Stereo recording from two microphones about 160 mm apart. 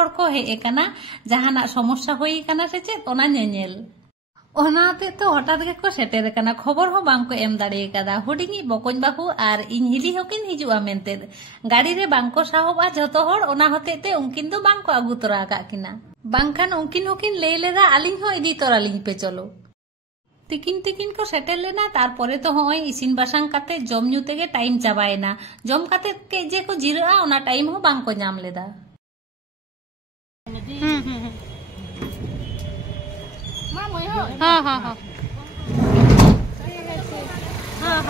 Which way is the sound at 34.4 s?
Centre (ahead or behind).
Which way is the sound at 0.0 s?
35° right (ahead or behind).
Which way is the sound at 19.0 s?
30° right (ahead or behind).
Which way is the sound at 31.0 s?
35° left (ahead or behind).